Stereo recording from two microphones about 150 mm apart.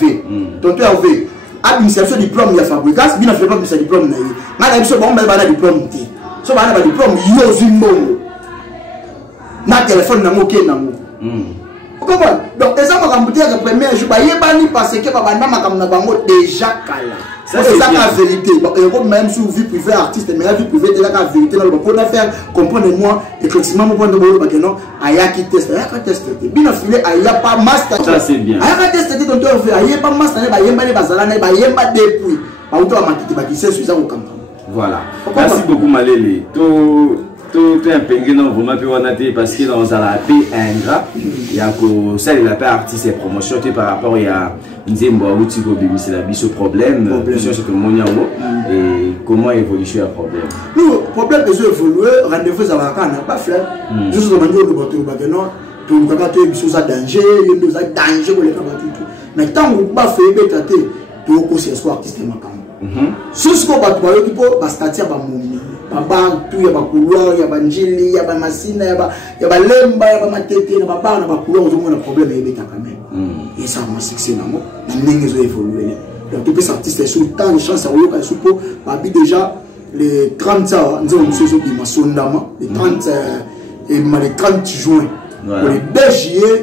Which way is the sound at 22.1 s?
20° right (ahead or behind).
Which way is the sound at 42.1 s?
10° left (ahead or behind).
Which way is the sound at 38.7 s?
10° left (ahead or behind).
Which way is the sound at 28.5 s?
20° right (ahead or behind).